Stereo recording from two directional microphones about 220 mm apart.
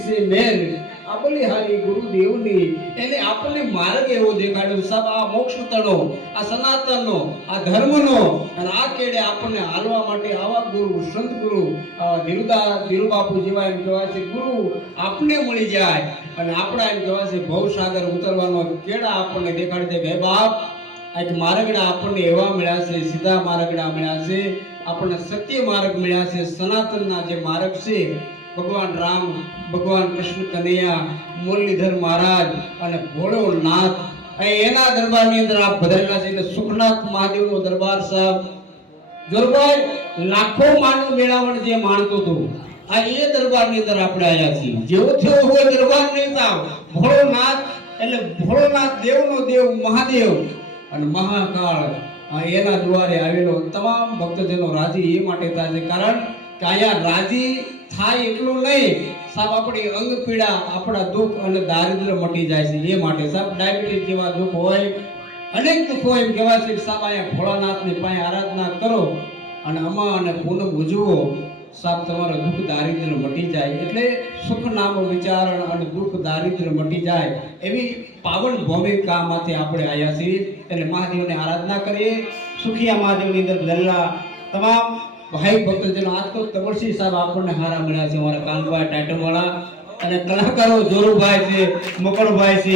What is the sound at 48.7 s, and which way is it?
A man's voice, 35° left (ahead or behind).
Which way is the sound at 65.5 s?
35° left (ahead or behind).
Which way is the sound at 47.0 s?
30° left (ahead or behind).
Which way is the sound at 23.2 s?
30° left (ahead or behind).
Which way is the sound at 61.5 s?
30° left (ahead or behind).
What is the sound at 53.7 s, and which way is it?
A man's voice, 35° left (ahead or behind).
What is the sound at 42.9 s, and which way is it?
A man's voice, 35° left (ahead or behind).